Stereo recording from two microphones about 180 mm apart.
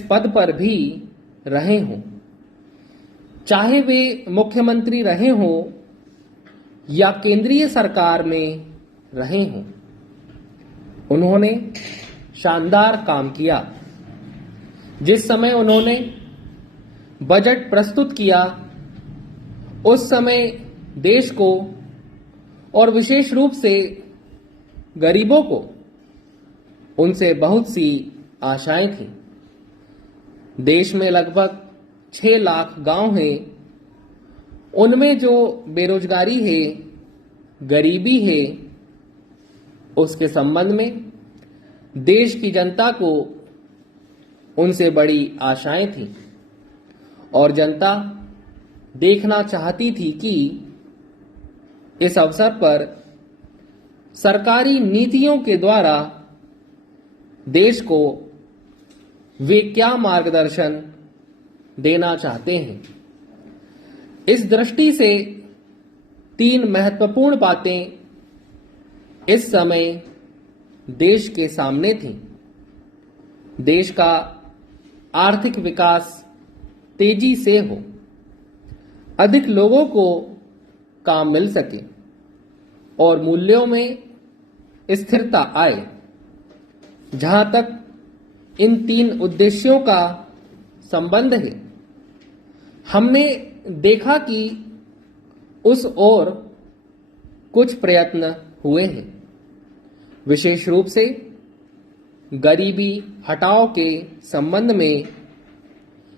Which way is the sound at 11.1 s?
15° right (ahead or behind).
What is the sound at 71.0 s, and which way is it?
Speech, 20° right (ahead or behind).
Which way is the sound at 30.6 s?
20° right (ahead or behind).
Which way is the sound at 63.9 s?
25° right (ahead or behind).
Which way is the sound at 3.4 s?
25° right (ahead or behind).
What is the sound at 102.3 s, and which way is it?
Speech, 25° right (ahead or behind).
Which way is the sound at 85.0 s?
20° right (ahead or behind).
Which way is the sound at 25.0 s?
20° right (ahead or behind).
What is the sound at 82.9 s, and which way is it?
Speech, 25° right (ahead or behind).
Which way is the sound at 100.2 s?
25° right (ahead or behind).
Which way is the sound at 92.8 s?
25° right (ahead or behind).